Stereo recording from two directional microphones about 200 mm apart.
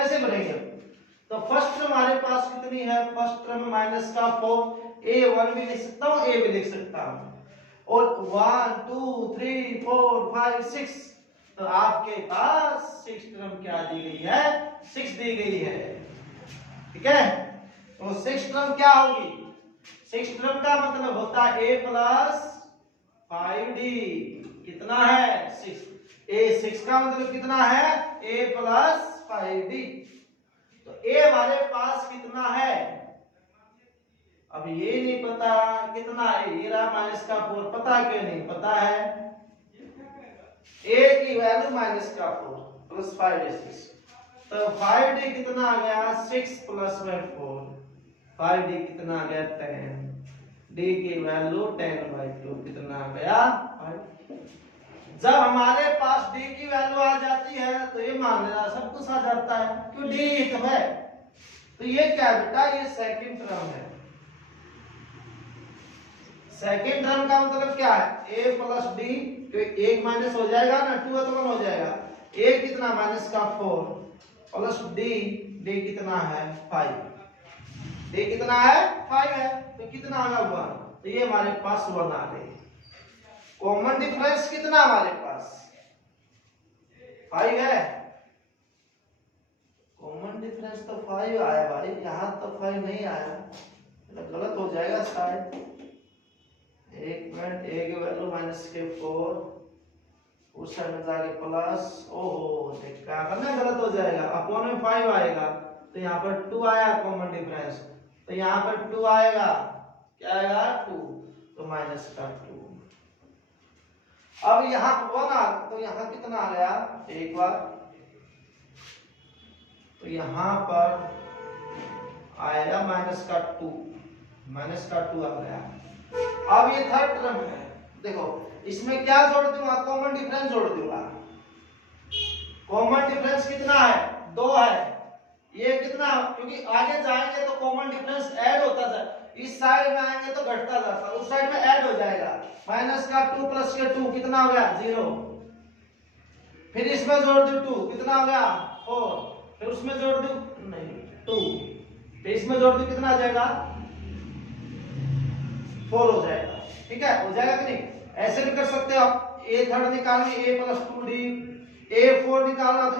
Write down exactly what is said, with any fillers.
कैसे बनेगा? तो फर्स्ट टर्म हमारे पास कितनी है, फर्स्ट टर्म माइनस का फोर, ए वन भी लिख सकता हूँ, ए भी लिख सकता हूँ, और one two three four five six, तो आपके पास सिक्स टर्म क्या दी गई है, सिक्स दी गई है। ठीक है, तो सिक्स टर्म क्या होगी, सिक्स टर्म का मतलब होता है ए प्लस फाइव डी, कितना है सिक्स, ए सिक्स का मतलब कितना है, ए प्लस फाइव डी। तो ए हमारे पास कितना है, अब ये नहीं पता कितना है, ये रहा माइनस का फोर, पता क्यों नहीं पता है, ए की वैल्यू माइनस का four plus five D six, तो फाइव डी कितना आ गया, सिक्स प्लस में फोर, फाइव डी कितना आ गया, टेन, डी की वैल्यू टेन बाई टू, कितना आ गया फाइव। जब हमारे पास डी की वैल्यू आ जाती है तो ये मान लेना सब कुछ आ जाता है, क्यों डी तो है। तो ये क्या बेटा, ये सेकंड टर्म है। सेकंड टर्म का मतलब क्या है, a प्लस डी, तो एक माइनस हो जाएगा ना, टू है तो वन हो जाएगा, a कितना माइनस का फोर प्लस डी, डी कितना है फाइव, डी कितना है फाइव है, तो कितना आ गया वन, तो ये हमारे पास वन आ गई। कॉमन डिफरेंस कितना हमारे पास, फाइव है, कॉमन डिफरेंस तो फाइव आया भाई, यहाँ तो फाइव नहीं आया, तो गलत हो जाएगा शायद। एक मिनट, ए की वैल्यू माइनस के फोर, उस साइड में जाके प्लस, ओहो देख क्या करना, गलत हो जाएगा, अपॉन में फाइव आएगा, तो यहाँ पर टू आया कॉमन डिफरेंस, तो यहाँ पर टू आएगा, क्या आएगा टू, तो माइनस का टू। अब यहाँ वन आ, तो यहाँ कितना आ गया, एक बार, तो यहाँ पर आएगा माइनस का टू, माइनस का टू आ गया। अब ये थर्ड टर्म है, देखो इसमें क्या जोड़ दूंगा, कॉमन डिफरेंस जोड़ दूंगा। कॉमन डिफरेंस कितना है, दो है, ये कितना, क्योंकि आगे जाएंगे तो कॉमन डिफरेंस ऐड होता जाए, इस साइड में आएंगे तो घटता जाता, उस साइड में ऐड हो जाएगा, माइनस का टू प्लस के टू कितना हो गया, जीरो, फिर इसमें जोड़ दो टू, कितना हो गया फोर, फिर उसमें जोड़ दो नहीं टू, फिर इसमें जोड़ दो कितना आ जाएगा, फोर हो जाएगा। ठीक है, हो जाएगा कि नहीं, ऐसे भी कर सकते हो आप, ए थर्ड निकालनी, ए प्लस टू डी, ए फोर निकालना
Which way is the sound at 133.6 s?
15° left (ahead or behind).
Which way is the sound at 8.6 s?
Centre (ahead or behind).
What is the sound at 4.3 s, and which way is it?
Speech, centre (ahead or behind).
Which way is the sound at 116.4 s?
Centre (ahead or behind).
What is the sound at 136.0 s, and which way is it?
Speech, 15° left (ahead or behind).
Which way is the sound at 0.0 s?
Centre (ahead or behind).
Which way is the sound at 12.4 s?
Centre (ahead or behind).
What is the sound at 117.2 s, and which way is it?
A man's voice, centre (ahead or behind).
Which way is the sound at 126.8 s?
Centre (ahead or behind).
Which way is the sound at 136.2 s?
Centre (ahead or behind).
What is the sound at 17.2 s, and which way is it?
Speech, centre (ahead or behind).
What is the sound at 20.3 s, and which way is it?
Speech, 15° left (ahead or behind).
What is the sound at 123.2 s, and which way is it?
A man's voice, centre (ahead or behind).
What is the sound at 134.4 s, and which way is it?
A man's voice, centre (ahead or behind).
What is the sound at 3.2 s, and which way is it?
Speech, 15° left (ahead or behind).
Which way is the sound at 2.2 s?
15° left (ahead or behind).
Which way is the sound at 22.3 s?
Centre (ahead or behind).